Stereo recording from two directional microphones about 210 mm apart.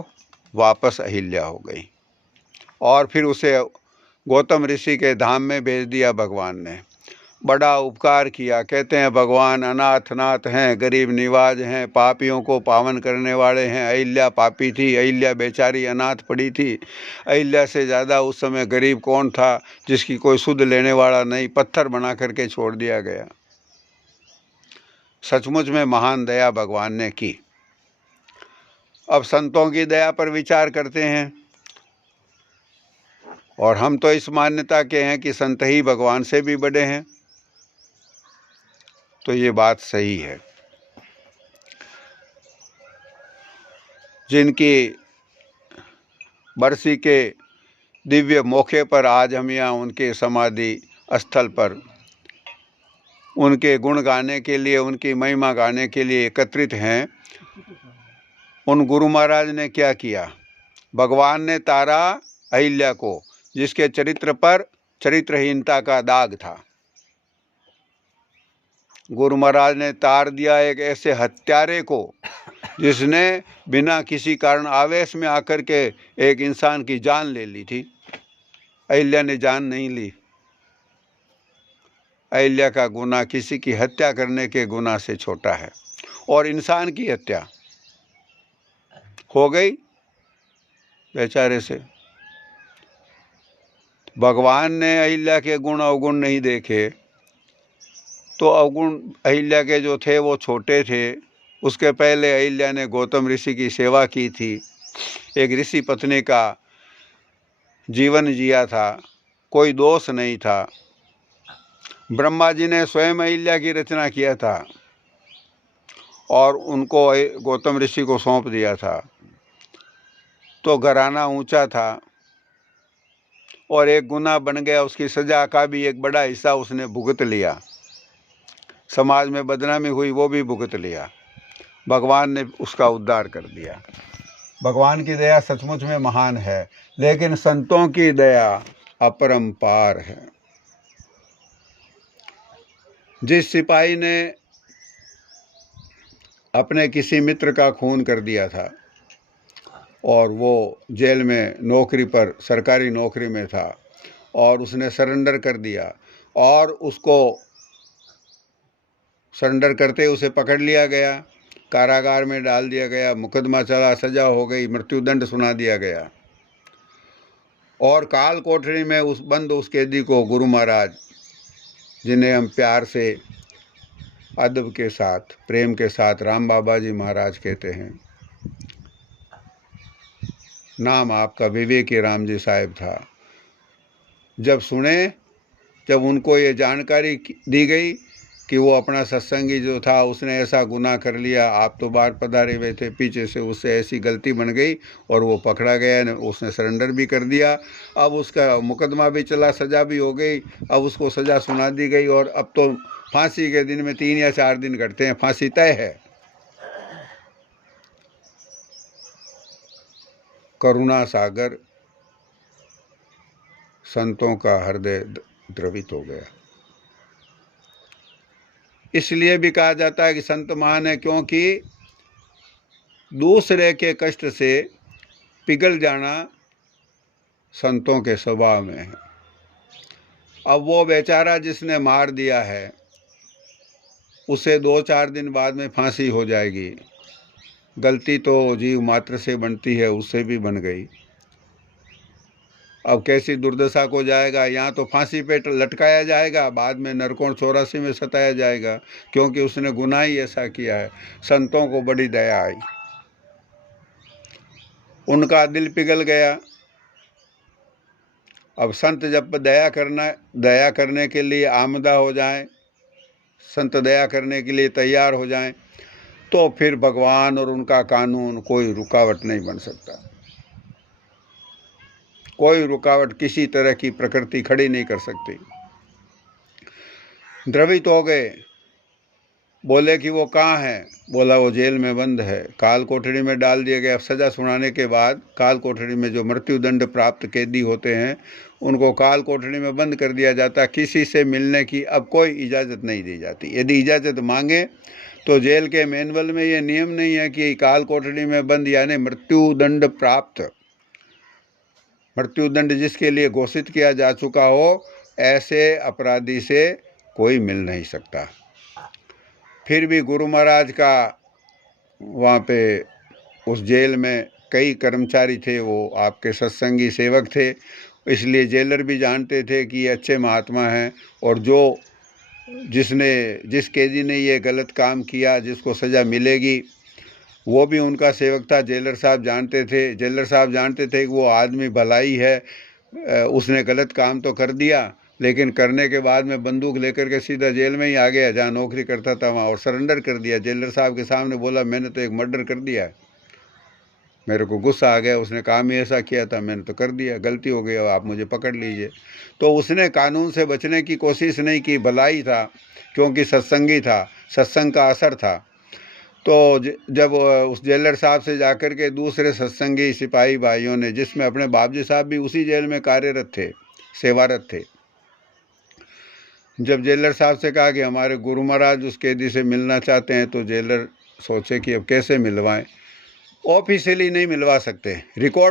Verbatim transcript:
वापस अहिल्या हो गई और फिर उसे गौतम ऋषि के धाम में भेज दिया भगवान ने। बड़ा उपकार किया। कहते हैं भगवान अनाथ नाथ हैं, गरीब निवाज हैं, पापियों को पावन करने वाले हैं। अहिल्या पापी थी, अहिल्या बेचारी अनाथ पड़ी थी। अहिल्या से ज़्यादा उस समय गरीब कौन था जिसकी कोई सुध लेने वाला नहीं, पत्थर बना करके छोड़ दिया गया। सचमुच में महान दया भगवान ने की। अब संतों की दया पर विचार करते हैं और हम तो इस मान्यता के हैं कि संत ही भगवान से भी बड़े हैं, तो ये बात सही है। जिनकी बरसी के दिव्य मौके पर आज हम यहाँ उनके समाधि स्थल पर उनके गुण गाने के लिए, उनकी महिमा गाने के लिए एकत्रित हैं, उन गुरु महाराज ने क्या किया? भगवान ने तारा अहिल्या को, जिसके चरित्र पर चरित्रहीनता का दाग था। गुरु महाराज ने तार दिया एक ऐसे हत्यारे को जिसने बिना किसी कारण आवेश में आकर के एक इंसान की जान ले ली थी। अहिल्या ने जान नहीं ली। अहिल्या का गुनाह किसी की हत्या करने के गुनाह से छोटा है, और इंसान की हत्या हो गई बेचारे से। भगवान ने अहिल्या के गुण अवगुण नहीं देखे, तो अवगुण अहिल्या के जो थे वो छोटे थे। उसके पहले अहिल्या ने गौतम ऋषि की सेवा की थी, एक ऋषि पत्नी का जीवन जिया था, कोई दोष नहीं था। ब्रह्मा जी ने स्वयं अहिल्या की रचना किया था और उनको गौतम ऋषि को सौंप दिया था। तो घराना ऊंचा था और एक गुनाह बन गया, उसकी सज़ा का भी एक बड़ा हिस्सा उसने भुगत लिया। समाज में बदनामी हुई, वो भी भुगत लिया। भगवान ने उसका उद्धार कर दिया। भगवान की दया सचमुच में महान है, लेकिन संतों की दया अपरंपार है। जिस सिपाही ने अपने किसी मित्र का खून कर दिया था और वो जेल में नौकरी पर, सरकारी नौकरी में था, और उसने सरेंडर कर दिया और उसको सरेंडर करते उसे पकड़ लिया गया, कारागार में डाल दिया गया, मुकदमा चला, सज़ा हो गई, मृत्युदंड सुना दिया गया, और काल कोठरी में उस बंद उस कैदी को गुरु महाराज, जिन्हें हम प्यार से अदब के साथ, प्रेम के साथ राम बाबा जी महाराज कहते हैं, नाम आपका विवेकी राम जी साहिब था। जब सुने, जब उनको ये जानकारी दी गई कि वो अपना सत्संगी जो था उसने ऐसा गुनाह कर लिया, आप तो बाहर पधारे हुए थे, पीछे से उससे ऐसी गलती बन गई और वो पकड़ा गया, उसने सरेंडर भी कर दिया। अब उसका मुकदमा भी चला, सज़ा भी हो गई, अब उसको सज़ा सुना दी गई और अब तो फांसी के दिन में तीन या चार दिन कटते हैं, फांसी तय है। करुणा सागर संतों का हृदय द्रवित हो गया। इसलिए भी कहा जाता है कि संत महान है, क्योंकि दूसरे के कष्ट से पिघल जाना संतों के स्वभाव में है। अब वो बेचारा जिसने मार दिया है उसे दो चार दिन बाद में फांसी हो जाएगी। गलती तो जीव मात्र से बनती है, उससे भी बन गई। अब कैसी दुर्दशा को जाएगा, यहाँ तो फांसी पे लटकाया जाएगा, बाद में नरकों चौरासी में सताया जाएगा, क्योंकि उसने गुनाह ही ऐसा किया है। संतों को बड़ी दया आई, उनका दिल पिघल गया। अब संत जब दया करना दया करने के लिए आमदा हो जाएं, संत दया करने के लिए तैयार हो जाएं, तो फिर भगवान और उनका कानून कोई रुकावट नहीं बन सकता। कोई रुकावट किसी तरह की प्रकृति खड़ी नहीं कर सकती। द्रवित हो गए, बोले कि वो कहाँ है? बोला वो जेल में बंद है, काल कोठरी में डाल दिया गया। सज़ा सुनाने के बाद काल कोठरी में जो मृत्युदंड प्राप्त कैदी होते हैं उनको काल कोठरी में बंद कर दिया जाता। किसी से मिलने की अब कोई इजाज़त नहीं दी जाती। यदि इजाज़त मांगे तो जेल के मैनुअल में ये नियम नहीं है कि काल कोठरी में बंद यानी मृत्युदंड प्राप्त, मृत्युदंड जिसके लिए घोषित किया जा चुका हो, ऐसे अपराधी से कोई मिल नहीं सकता। फिर भी गुरु महाराज का वहाँ पे उस जेल में कई कर्मचारी थे, वो आपके सत्संगी सेवक थे, इसलिए जेलर भी जानते थे कि ये अच्छे महात्मा हैं। और जो जिसने जिस कैदी ने ये गलत काम किया, जिसको सज़ा मिलेगी, वो भी उनका सेवक था। जेलर साहब जानते थे जेलर साहब जानते थे कि वो आदमी भलाई है, उसने गलत काम तो कर दिया, लेकिन करने के बाद में बंदूक लेकर के सीधा जेल में ही आ गया जहाँ नौकरी करता था वहाँ, और सरेंडर कर दिया। जेलर साहब के सामने बोला मैंने तो एक मर्डर कर दिया है, मेरे को गुस्सा आ गया, उसने काम ही ऐसा किया था, मैंने तो कर दिया, गलती हो गई, आप मुझे पकड़ लीजिए। तो उसने कानून से बचने की कोशिश नहीं की, भलाई था, क्योंकि सत्संगी था, सत्संग का असर था। तो जब उस जेलर साहब से जाकर के दूसरे सत्संगी सिपाही भाइयों ने, जिसमें अपने बाबजी साहब भी उसी जेल में कार्यरत थे, सेवारत थे, जब जेलर साहब से कहा कि हमारे गुरु महाराज उस कैदी से मिलना चाहते हैं, तो जेलर सोचे कि अब कैसे मिलवाएं। ऑफिशियली नहीं मिलवा सकते, रिकॉर्ड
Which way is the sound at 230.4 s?
45° left (ahead or behind).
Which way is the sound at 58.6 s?
5° left (ahead or behind).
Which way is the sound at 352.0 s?
45° left (ahead or behind).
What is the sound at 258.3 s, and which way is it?
A man's voice, 45° left (ahead or behind).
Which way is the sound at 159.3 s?
45° left (ahead or behind).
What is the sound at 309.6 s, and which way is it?
Speech, 45° left (ahead or behind).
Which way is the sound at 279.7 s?
45° left (ahead or behind).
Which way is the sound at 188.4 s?
45° left (ahead or behind).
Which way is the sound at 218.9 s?
45° left (ahead or behind).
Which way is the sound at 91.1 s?
5° left (ahead or behind).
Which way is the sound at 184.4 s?
45° left (ahead or behind).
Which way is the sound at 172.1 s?
45° left (ahead or behind).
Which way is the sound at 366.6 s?
45° left (ahead or behind).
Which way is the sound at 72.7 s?
Centre (ahead or behind).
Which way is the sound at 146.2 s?
45° left (ahead or behind).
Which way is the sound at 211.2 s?
45° left (ahead or behind).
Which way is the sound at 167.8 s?
50° left (ahead or behind).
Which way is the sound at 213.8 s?
45° left (ahead or behind).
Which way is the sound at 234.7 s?
45° left (ahead or behind).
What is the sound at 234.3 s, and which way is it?
A man's voice, 50° left (ahead or behind).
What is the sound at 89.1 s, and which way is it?
Speech, 5° left (ahead or behind).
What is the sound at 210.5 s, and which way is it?
Speech, 50° left (ahead or behind).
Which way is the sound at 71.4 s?
5° left (ahead or behind).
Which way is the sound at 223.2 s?
45° left (ahead or behind).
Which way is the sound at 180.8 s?
45° left (ahead or behind).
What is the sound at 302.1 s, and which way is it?
Speech, 40° left (ahead or behind).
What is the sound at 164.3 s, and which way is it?
Speech, 50° left (ahead or behind).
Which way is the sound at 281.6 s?
45° left (ahead or behind).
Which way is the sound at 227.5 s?
45° left (ahead or behind).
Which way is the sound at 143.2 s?
45° left (ahead or behind).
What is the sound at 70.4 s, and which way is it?
Speech, centre (ahead or behind).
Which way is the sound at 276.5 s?
45° left (ahead or behind).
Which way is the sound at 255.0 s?
45° left (ahead or behind).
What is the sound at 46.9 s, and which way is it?
Speech, 5° left (ahead or behind).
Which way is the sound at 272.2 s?
45° left (ahead or behind).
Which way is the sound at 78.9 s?
Centre (ahead or behind).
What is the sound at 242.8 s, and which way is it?
Speech, 45° left (ahead or behind).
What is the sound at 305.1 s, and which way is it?
Speech, 45° left (ahead or behind).